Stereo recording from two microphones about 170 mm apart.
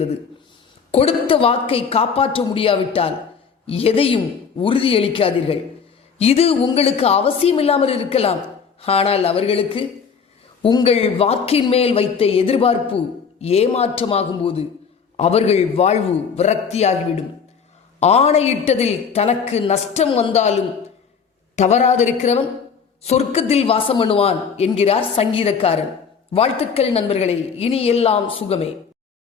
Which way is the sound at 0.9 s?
35° left (ahead or behind).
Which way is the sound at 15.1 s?
40° left (ahead or behind).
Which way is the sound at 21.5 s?
40° left (ahead or behind).